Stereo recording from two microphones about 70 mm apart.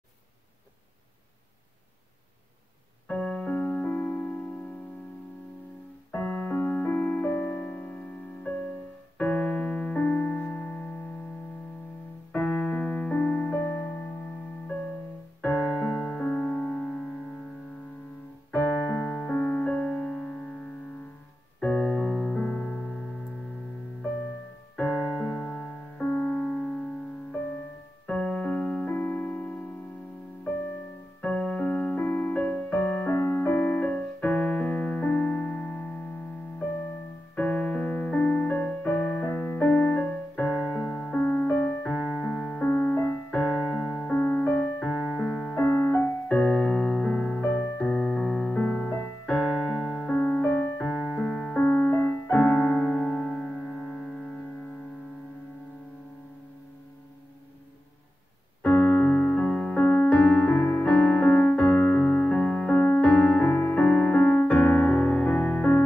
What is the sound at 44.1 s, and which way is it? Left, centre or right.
Music, left.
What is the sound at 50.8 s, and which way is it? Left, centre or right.
Music, centre.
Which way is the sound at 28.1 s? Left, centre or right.
Centre.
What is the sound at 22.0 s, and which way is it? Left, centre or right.
Music, centre.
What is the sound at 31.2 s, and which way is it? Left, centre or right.
Keyboard, centre.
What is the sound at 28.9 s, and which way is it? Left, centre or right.
Music, left.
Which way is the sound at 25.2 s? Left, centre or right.
Centre.